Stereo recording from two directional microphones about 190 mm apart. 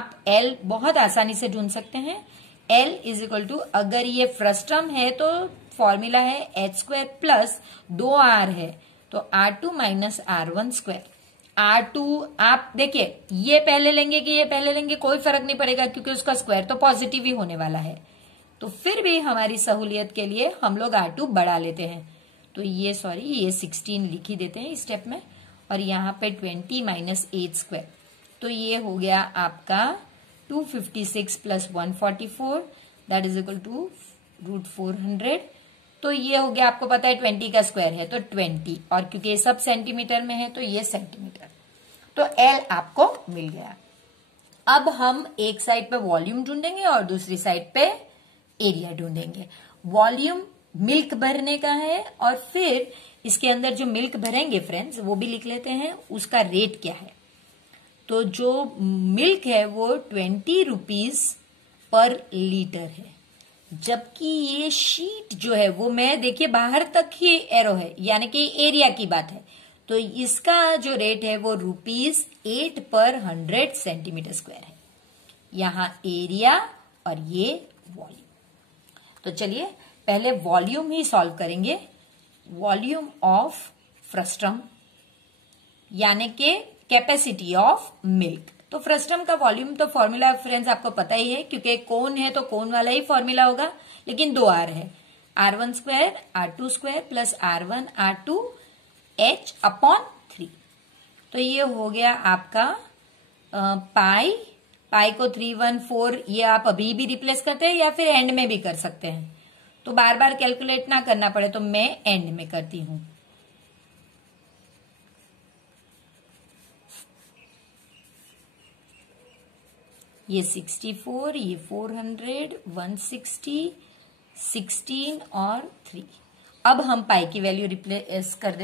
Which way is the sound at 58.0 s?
40° right (ahead or behind).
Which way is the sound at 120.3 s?
35° right (ahead or behind).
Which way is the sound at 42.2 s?
20° right (ahead or behind).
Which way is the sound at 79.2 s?
25° right (ahead or behind).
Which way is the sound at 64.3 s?
35° right (ahead or behind).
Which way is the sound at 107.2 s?
35° right (ahead or behind).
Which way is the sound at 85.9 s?
30° right (ahead or behind).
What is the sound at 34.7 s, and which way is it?
A woman's voice, 35° right (ahead or behind).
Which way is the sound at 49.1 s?
20° right (ahead or behind).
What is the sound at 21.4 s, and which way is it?
A woman's voice, 30° right (ahead or behind).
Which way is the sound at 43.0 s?
20° right (ahead or behind).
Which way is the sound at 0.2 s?
35° right (ahead or behind).